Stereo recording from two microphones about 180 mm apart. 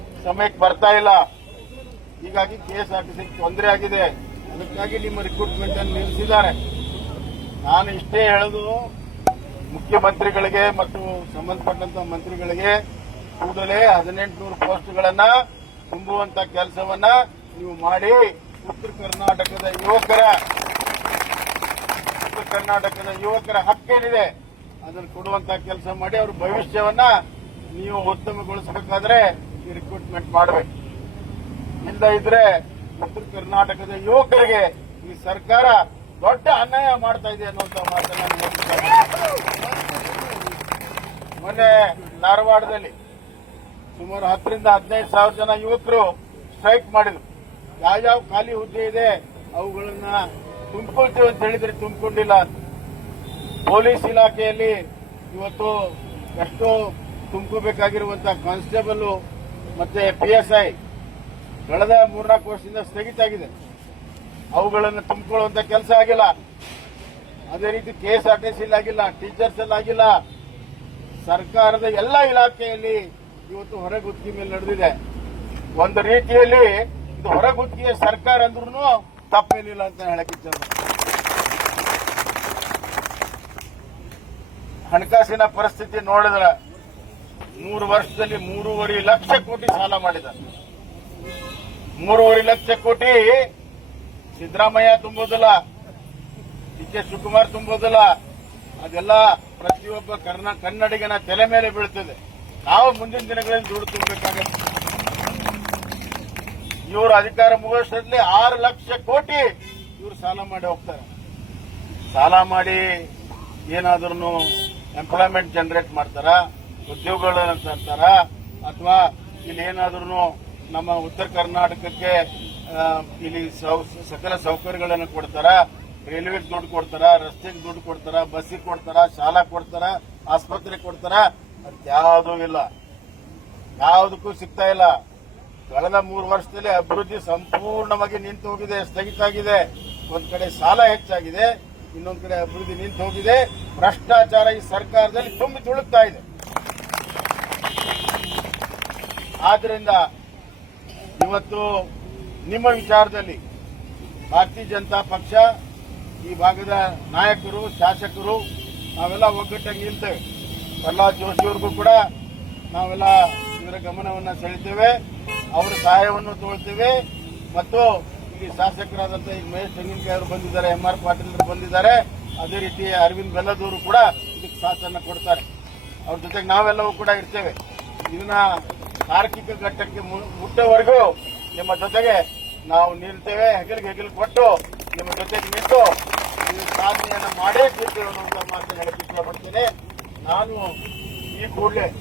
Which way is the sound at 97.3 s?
10° right (ahead or behind).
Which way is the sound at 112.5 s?
5° right (ahead or behind).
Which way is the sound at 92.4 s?
10° left (ahead or behind).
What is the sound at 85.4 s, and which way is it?
Speech, centre (ahead or behind).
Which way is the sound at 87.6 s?
5° right (ahead or behind).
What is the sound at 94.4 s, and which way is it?
Speech, centre (ahead or behind).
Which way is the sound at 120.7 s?
10° right (ahead or behind).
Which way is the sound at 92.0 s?
5° right (ahead or behind).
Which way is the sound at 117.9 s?
5° left (ahead or behind).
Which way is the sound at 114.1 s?
5° right (ahead or behind).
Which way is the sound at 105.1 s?
Centre (ahead or behind).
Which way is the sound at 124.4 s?
5° left (ahead or behind).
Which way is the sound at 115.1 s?
10° right (ahead or behind).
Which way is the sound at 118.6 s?
10° right (ahead or behind).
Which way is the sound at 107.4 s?
10° right (ahead or behind).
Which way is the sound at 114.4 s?
20° right (ahead or behind).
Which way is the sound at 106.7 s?
Centre (ahead or behind).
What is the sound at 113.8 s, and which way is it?
Speech, 5° left (ahead or behind).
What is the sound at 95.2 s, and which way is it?
Speech, 10° right (ahead or behind).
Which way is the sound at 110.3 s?
5° right (ahead or behind).